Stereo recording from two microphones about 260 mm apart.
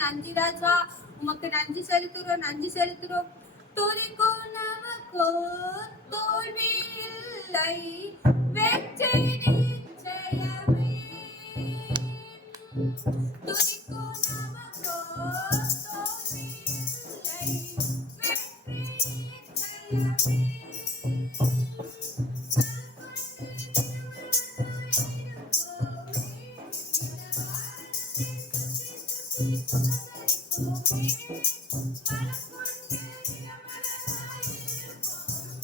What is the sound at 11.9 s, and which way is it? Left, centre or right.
Music, centre.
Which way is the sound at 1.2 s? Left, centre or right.
Centre.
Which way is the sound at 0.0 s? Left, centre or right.
Centre.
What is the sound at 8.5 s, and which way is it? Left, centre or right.
Music, centre.